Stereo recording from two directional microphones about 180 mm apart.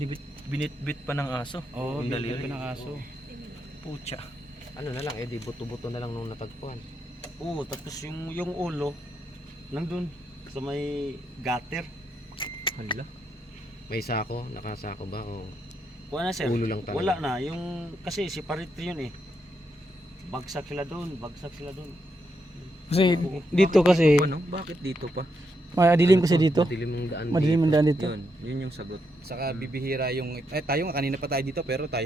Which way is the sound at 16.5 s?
55° left (ahead or behind).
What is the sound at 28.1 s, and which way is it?
A man's voice, 70° right (ahead or behind).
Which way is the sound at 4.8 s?
15° left (ahead or behind).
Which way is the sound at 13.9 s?
60° left (ahead or behind).